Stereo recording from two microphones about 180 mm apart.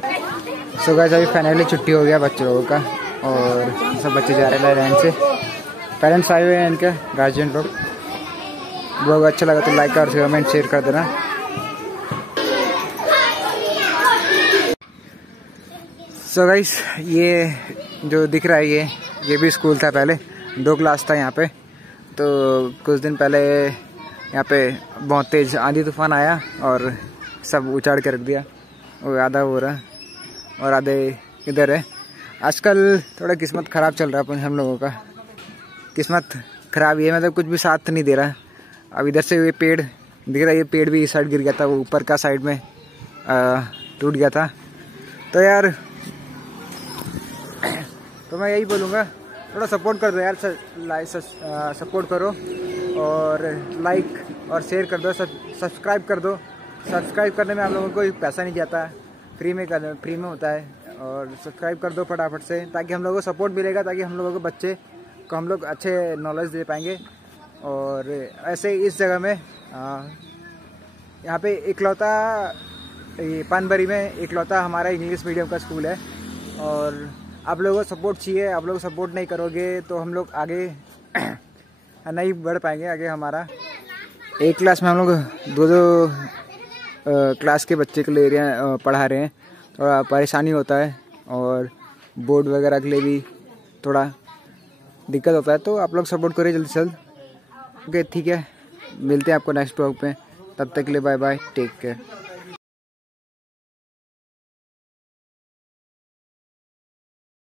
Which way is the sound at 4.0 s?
5° right (ahead or behind).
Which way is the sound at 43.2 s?
10° right (ahead or behind).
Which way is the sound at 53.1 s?
5° right (ahead or behind).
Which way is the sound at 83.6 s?
70° left (ahead or behind).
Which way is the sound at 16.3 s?
10° right (ahead or behind).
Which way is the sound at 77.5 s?
5° right (ahead or behind).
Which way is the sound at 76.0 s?
25° left (ahead or behind).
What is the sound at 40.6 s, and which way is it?
Speech, 25° right (ahead or behind).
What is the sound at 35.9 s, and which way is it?
Speech, 15° right (ahead or behind).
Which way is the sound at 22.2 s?
5° right (ahead or behind).